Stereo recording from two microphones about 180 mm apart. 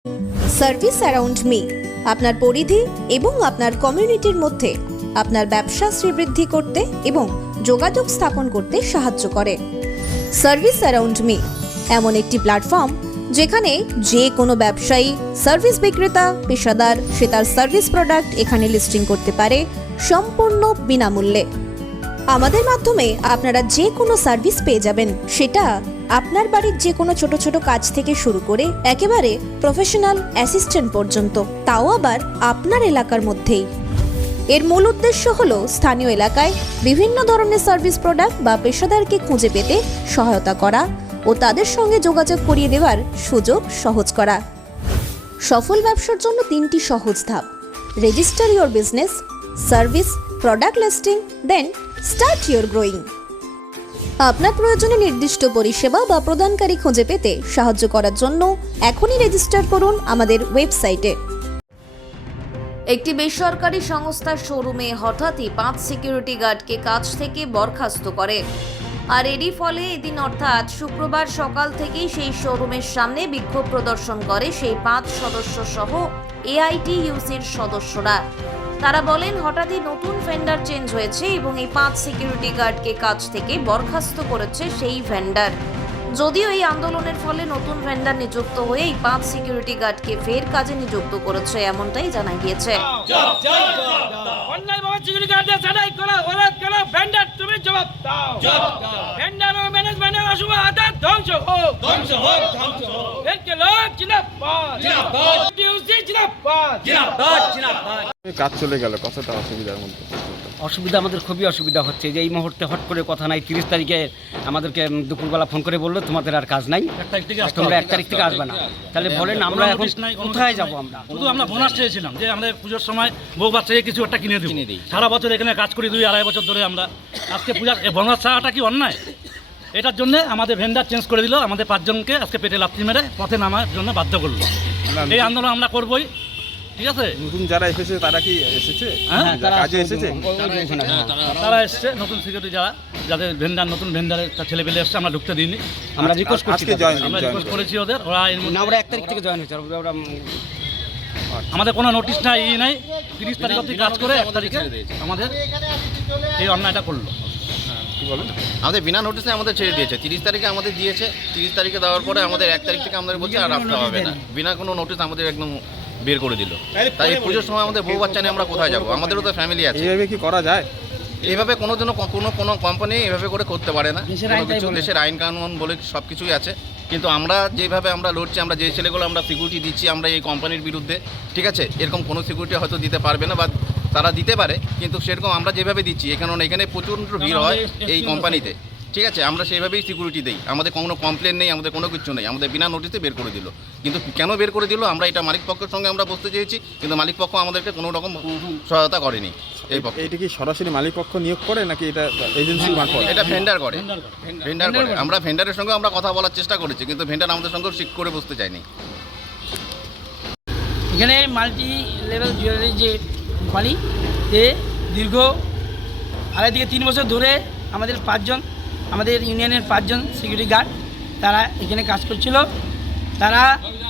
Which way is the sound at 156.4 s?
15° right (ahead or behind).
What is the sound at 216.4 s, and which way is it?
Speech, 15° right (ahead or behind).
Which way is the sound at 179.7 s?
15° right (ahead or behind).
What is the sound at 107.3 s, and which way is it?
Speech, 10° right (ahead or behind).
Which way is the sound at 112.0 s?
5° right (ahead or behind).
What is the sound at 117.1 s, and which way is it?
A man's voice, 20° right (ahead or behind).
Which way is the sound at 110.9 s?
5° right (ahead or behind).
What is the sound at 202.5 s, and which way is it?
Speech, 25° right (ahead or behind).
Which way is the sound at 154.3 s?
15° right (ahead or behind).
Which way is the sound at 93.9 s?
10° left (ahead or behind).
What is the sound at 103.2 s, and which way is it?
Speech, 5° right (ahead or behind).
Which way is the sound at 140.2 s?
40° left (ahead or behind).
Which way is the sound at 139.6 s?
20° right (ahead or behind).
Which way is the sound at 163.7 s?
Centre (ahead or behind).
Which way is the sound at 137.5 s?
15° right (ahead or behind).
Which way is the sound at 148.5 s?
35° left (ahead or behind).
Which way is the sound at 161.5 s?
10° right (ahead or behind).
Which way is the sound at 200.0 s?
25° right (ahead or behind).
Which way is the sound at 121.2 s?
20° right (ahead or behind).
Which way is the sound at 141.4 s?
5° left (ahead or behind).